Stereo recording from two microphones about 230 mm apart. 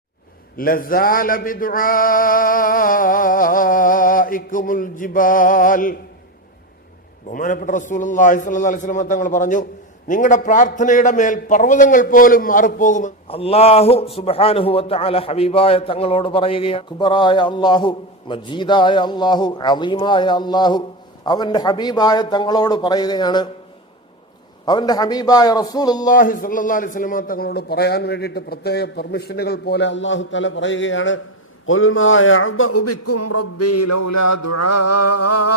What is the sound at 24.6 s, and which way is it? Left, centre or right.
A man's voice, centre.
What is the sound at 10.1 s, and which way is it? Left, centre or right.
A man's voice, left.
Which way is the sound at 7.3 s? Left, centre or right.
Left.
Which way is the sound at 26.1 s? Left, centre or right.
Left.